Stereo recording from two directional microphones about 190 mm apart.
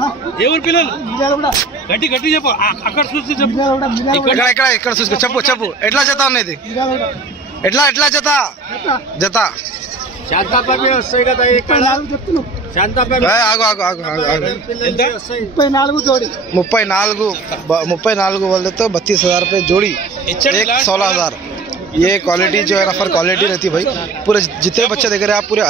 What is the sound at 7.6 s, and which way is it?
A man's voice, 15° left (ahead or behind).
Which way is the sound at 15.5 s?
25° left (ahead or behind).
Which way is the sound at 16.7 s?
15° left (ahead or behind).